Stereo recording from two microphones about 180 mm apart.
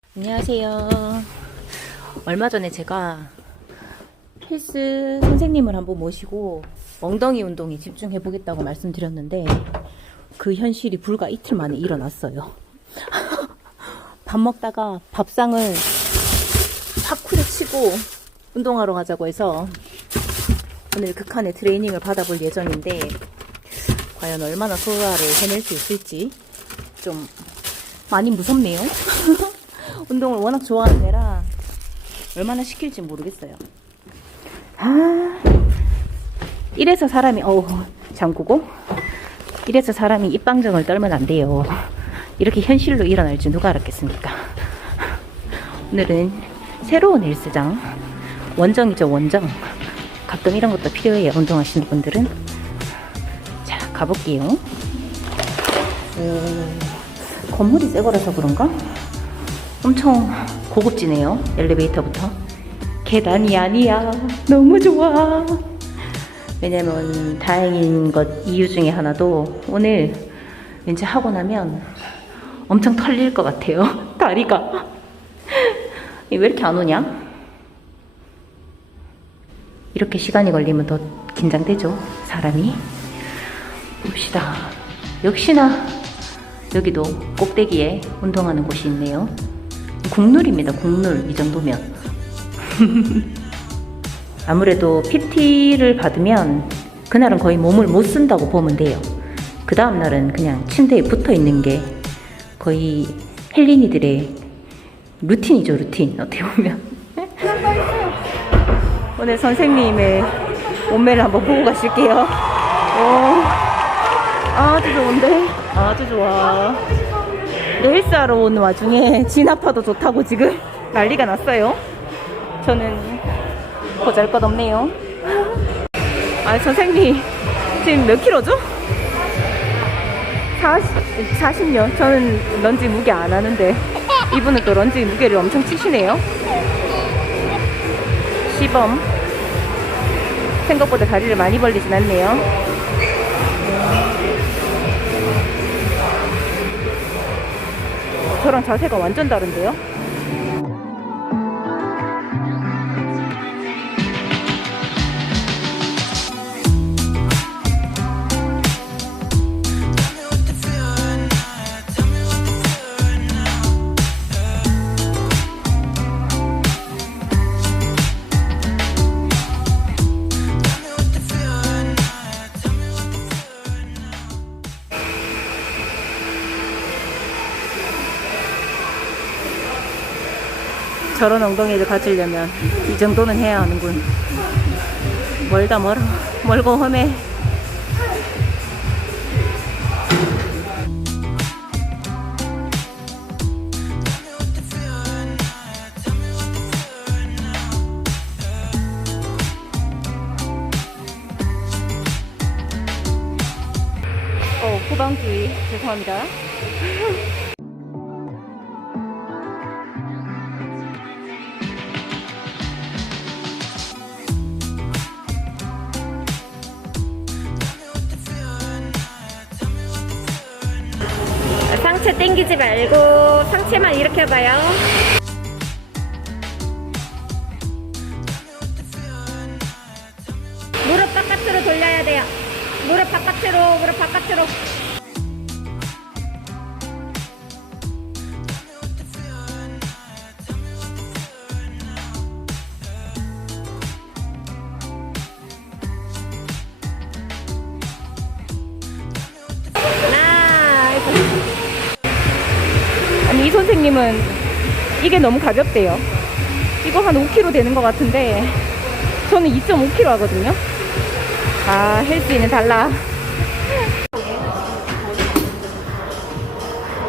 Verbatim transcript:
안녕하세요. 얼마 전에 제가 헬스 선생님을 한번 모시고 엉덩이 운동에 집중해 보겠다고 말씀드렸는데 그 현실이 불과 이틀 만에 일어났어요. 밥 먹다가 밥상을 파쿠르 치고 운동하러 가자고 해서 오늘 극한의 트레이닝을 받아볼 예정인데 과연 얼마나 소화를 해낼 수 있을지 좀 많이 무섭네요. 운동을 워낙 좋아하는 애라 얼마나 시킬지 모르겠어요. 아, 이래서 사람이 어우 잠그고 이래서 사람이 입방정을 떨면 안 돼요. 이렇게 현실로 일어날 줄 누가 알았겠습니까? 오늘은 새로운 헬스장, 원정이죠, 원정. 가끔 이런 것도 필요해요, 운동하시는 분들은. 자, 가볼게요. 오, 건물이 새 거라서 그런가? 엄청 고급지네요. 엘리베이터부터. 계단이 아니야. 너무 좋아. 왜냐면 다행인 것 이유 중에 하나도 오늘 왠지 하고 나면 엄청 털릴 것 같아요. 다리가. 왜 이렇게 안 오냐? 이렇게 시간이 걸리면 더 긴장되죠, 사람이. 봅시다. 역시나 여기도 꼭대기에 운동하는 곳이 있네요. 국룰입니다, 국룰. 이 정도면. 아무래도 피티를 받으면 그날은 거의 몸을 못 쓴다고 보면 돼요. 그 다음날은 그냥 침대에 붙어 있는 게 거의 헬린이들의 루틴이죠, 루틴. 어떻게 보면. 오늘 선생님의 몸매를 한번 보고 가실게요. 오, 아주 좋은데? 아주 좋아. 헬스하러 온 와중에 진아파도 좋다고 지금 난리가 났어요. 저는 보잘것없네요. 아, 선생님 지금 몇 킬로죠? 사십, 사십요? 저는 런지 무게 안 하는데 이분은 또 런지 무게를 엄청 치시네요. 시범. 생각보다 다리를 많이 벌리진 않네요. 저랑 자세가 완전 다른데요? 저런 엉덩이를 가지려면 이 정도는 해야 하는군. 멀다 멀어. 멀고 험해. 어, 후방주의. 죄송합니다. 상체 당기지 말고 상체만 이렇게 해봐요. 무릎 바깥으로 돌려야 돼요. 무릎 바깥으로, 무릎 바깥으로. 아니, 이 선생님은 이게 너무 가볍대요. 이거 한 오 킬로그램 되는 것 같은데 저는 이 점 오 킬로그램 하거든요. 아, 헬스인은 달라.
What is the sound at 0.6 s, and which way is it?
Speech, 25° right (ahead or behind).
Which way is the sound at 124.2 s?
10° left (ahead or behind).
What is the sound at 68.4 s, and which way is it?
A woman's voice, 5° left (ahead or behind).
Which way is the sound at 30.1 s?
10° right (ahead or behind).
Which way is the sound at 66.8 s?
Centre (ahead or behind).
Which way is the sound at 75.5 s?
Centre (ahead or behind).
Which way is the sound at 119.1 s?
15° right (ahead or behind).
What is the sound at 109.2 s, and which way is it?
A woman's voice, 10° left (ahead or behind).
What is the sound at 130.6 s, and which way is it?
Speech, 10° left (ahead or behind).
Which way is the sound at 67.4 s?
20° left (ahead or behind).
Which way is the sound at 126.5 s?
Centre (ahead or behind).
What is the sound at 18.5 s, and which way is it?
Speech, 20° right (ahead or behind).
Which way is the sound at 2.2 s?
10° right (ahead or behind).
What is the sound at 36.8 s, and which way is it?
Speech, 5° right (ahead or behind).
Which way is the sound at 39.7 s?
Centre (ahead or behind).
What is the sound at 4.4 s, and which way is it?
Speech, 25° right (ahead or behind).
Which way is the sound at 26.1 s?
30° right (ahead or behind).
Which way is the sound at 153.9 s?
Centre (ahead or behind).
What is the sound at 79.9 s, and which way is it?
A woman's voice, 5° left (ahead or behind).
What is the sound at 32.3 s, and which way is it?
Speech, centre (ahead or behind).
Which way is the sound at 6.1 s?
15° right (ahead or behind).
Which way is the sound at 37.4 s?
25° right (ahead or behind).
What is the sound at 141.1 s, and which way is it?
Speech, centre (ahead or behind).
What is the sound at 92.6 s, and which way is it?
Music, centre (ahead or behind).